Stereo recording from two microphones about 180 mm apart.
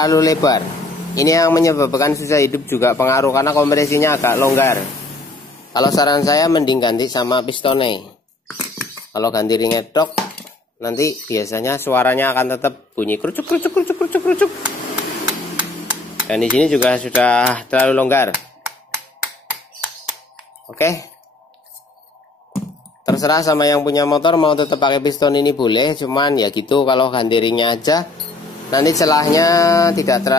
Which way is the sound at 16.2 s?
5° left (ahead or behind).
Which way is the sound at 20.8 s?
15° left (ahead or behind).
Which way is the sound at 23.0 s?
20° left (ahead or behind).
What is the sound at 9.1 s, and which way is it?
A man's voice, 20° left (ahead or behind).